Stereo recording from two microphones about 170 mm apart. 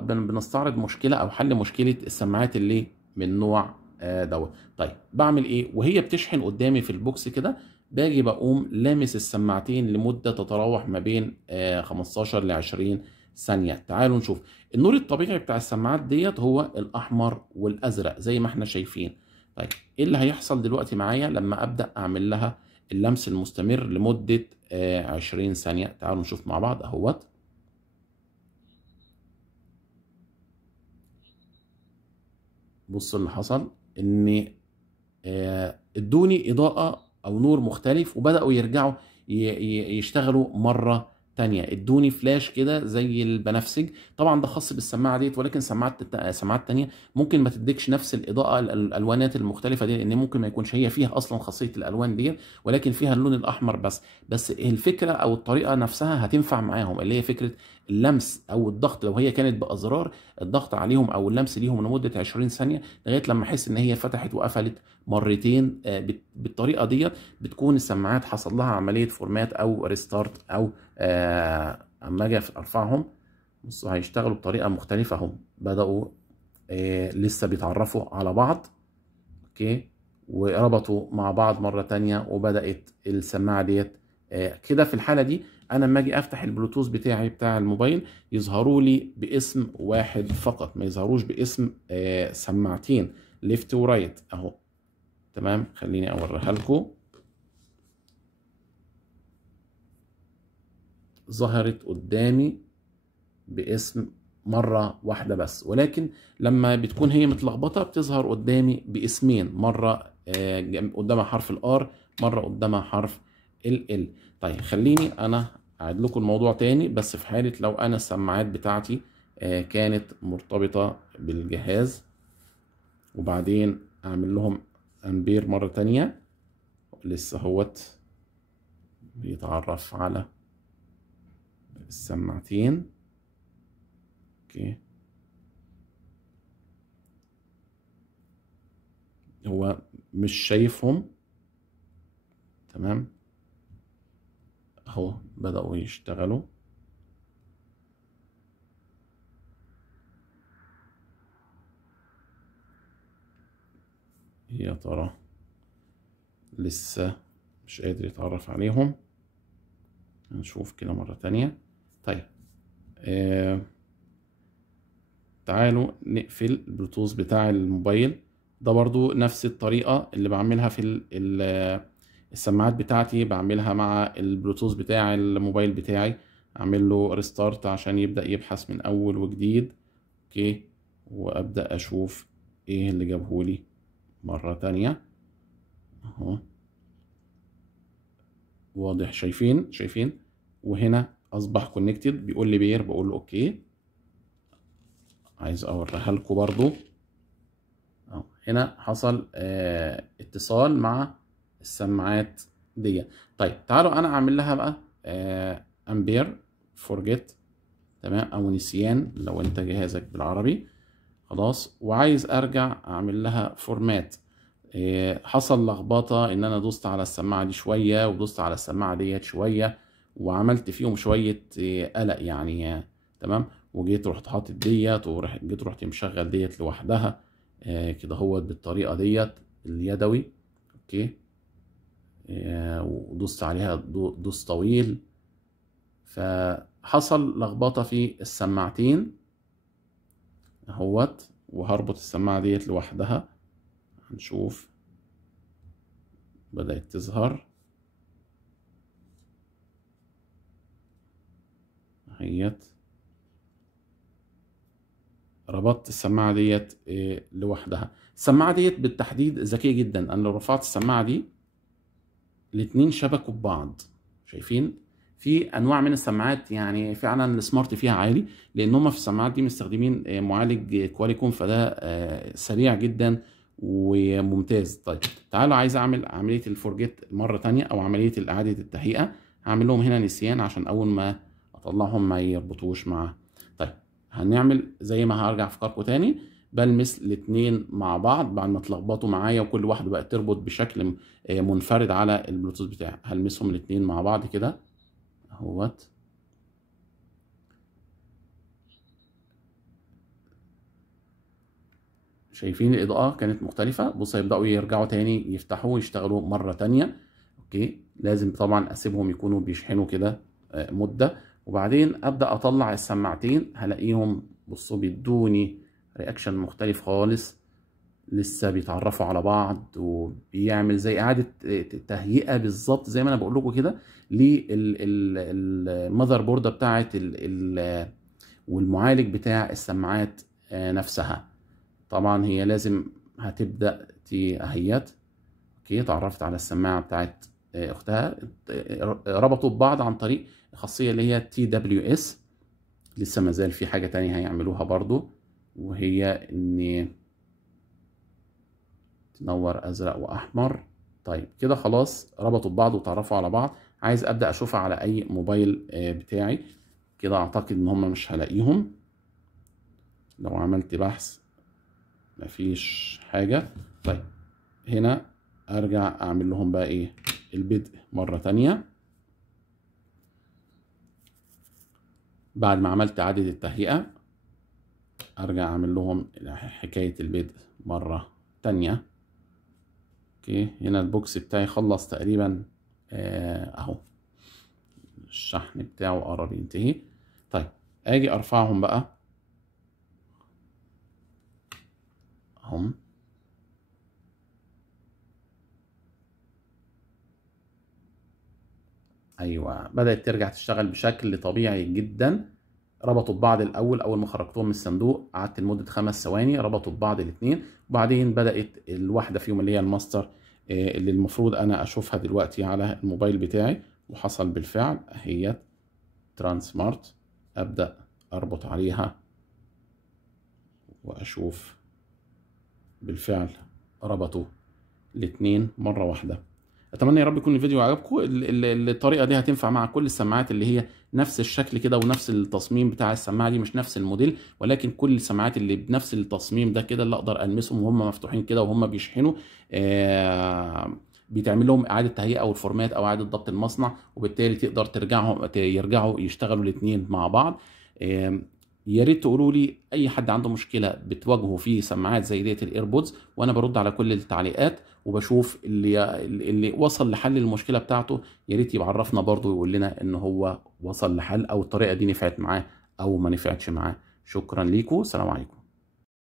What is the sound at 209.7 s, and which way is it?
Speech, 25° right (ahead or behind).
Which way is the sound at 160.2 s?
50° right (ahead or behind).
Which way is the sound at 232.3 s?
20° right (ahead or behind).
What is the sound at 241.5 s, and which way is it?
Speech, 40° right (ahead or behind).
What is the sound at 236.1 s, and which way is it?
Speech, 20° right (ahead or behind).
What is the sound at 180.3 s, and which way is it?
Speech, 30° right (ahead or behind).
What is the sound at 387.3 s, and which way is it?
Speech, 35° right (ahead or behind).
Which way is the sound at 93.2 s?
35° right (ahead or behind).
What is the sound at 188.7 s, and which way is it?
Speech, 35° right (ahead or behind).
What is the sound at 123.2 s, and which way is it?
Speech, 35° right (ahead or behind).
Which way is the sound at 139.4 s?
45° right (ahead or behind).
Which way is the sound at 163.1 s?
50° right (ahead or behind).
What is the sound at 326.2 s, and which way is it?
Speech, 25° right (ahead or behind).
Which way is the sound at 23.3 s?
35° right (ahead or behind).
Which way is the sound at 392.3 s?
20° right (ahead or behind).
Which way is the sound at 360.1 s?
30° right (ahead or behind).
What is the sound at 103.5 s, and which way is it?
Speech, 20° right (ahead or behind).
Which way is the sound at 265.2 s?
15° right (ahead or behind).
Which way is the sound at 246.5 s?
40° right (ahead or behind).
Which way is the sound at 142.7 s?
45° right (ahead or behind).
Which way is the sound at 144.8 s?
40° right (ahead or behind).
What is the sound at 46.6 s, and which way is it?
Speech, 30° right (ahead or behind).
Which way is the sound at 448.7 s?
30° right (ahead or behind).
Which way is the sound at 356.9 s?
15° right (ahead or behind).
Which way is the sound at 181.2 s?
40° right (ahead or behind).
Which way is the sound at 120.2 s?
40° right (ahead or behind).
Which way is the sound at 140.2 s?
45° right (ahead or behind).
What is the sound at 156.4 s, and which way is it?
Speech, 45° right (ahead or behind).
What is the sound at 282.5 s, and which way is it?
A man's voice, 35° right (ahead or behind).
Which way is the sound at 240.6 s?
20° right (ahead or behind).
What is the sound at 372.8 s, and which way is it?
Speech, 30° right (ahead or behind).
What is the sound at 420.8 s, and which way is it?
Speech, 35° right (ahead or behind).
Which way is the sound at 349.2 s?
20° right (ahead or behind).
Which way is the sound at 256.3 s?
35° right (ahead or behind).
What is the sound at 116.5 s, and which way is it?
Speech, 30° right (ahead or behind).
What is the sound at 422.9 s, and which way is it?
Speech, 35° right (ahead or behind).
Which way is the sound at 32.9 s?
20° right (ahead or behind).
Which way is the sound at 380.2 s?
30° right (ahead or behind).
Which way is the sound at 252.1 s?
35° right (ahead or behind).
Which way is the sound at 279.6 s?
45° right (ahead or behind).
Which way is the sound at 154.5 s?
45° right (ahead or behind).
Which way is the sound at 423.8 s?
25° right (ahead or behind).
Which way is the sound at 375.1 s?
30° right (ahead or behind).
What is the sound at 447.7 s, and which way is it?
Speech, 50° right (ahead or behind).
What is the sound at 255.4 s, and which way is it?
Speech, 45° right (ahead or behind).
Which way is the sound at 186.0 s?
40° right (ahead or behind).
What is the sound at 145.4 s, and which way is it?
Speech, 25° right (ahead or behind).